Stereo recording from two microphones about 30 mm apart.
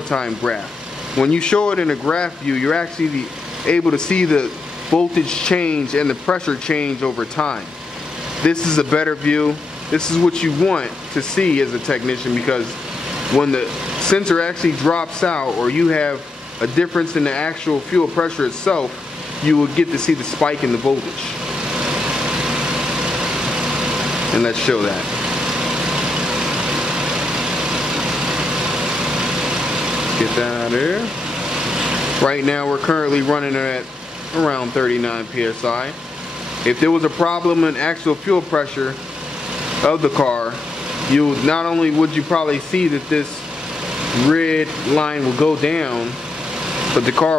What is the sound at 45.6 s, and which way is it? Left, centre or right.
Speech, left.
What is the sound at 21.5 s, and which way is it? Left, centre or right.
Vehicle, right.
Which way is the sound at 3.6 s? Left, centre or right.
Left.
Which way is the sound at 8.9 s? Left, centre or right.
Left.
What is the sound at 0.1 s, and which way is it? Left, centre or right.
Speech, left.